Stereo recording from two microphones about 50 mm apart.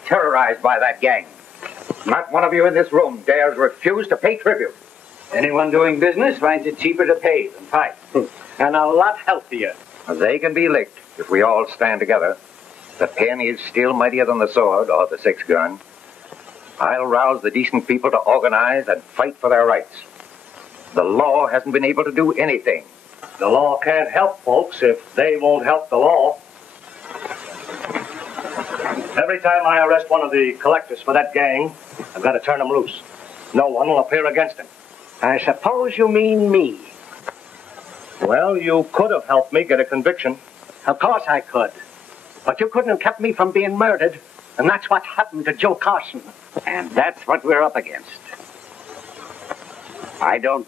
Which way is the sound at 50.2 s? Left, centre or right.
Right.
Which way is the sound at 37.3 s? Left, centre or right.
Right.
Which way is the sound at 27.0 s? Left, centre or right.
Right.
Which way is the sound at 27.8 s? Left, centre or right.
Right.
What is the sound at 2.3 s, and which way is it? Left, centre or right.
Speech, right.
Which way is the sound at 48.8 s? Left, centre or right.
Right.